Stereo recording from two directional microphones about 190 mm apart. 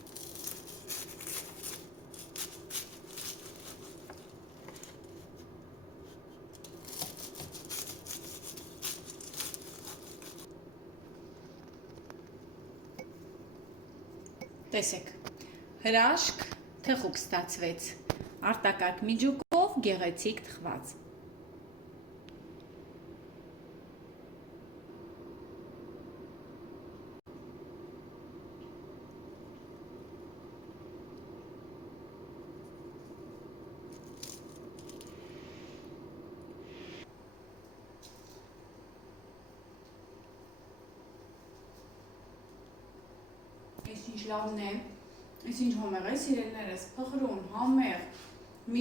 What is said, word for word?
Տեսեք, հրաշք թխուկ ստացվեց, արտակարգ միջուկով գեղեցիկ թխված։ Ինչ լավն է, այս ինչ հոմեղ է, սիրելիներս, փխրուն, համեղ,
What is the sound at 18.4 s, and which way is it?
A woman's voice, 50° right (ahead or behind).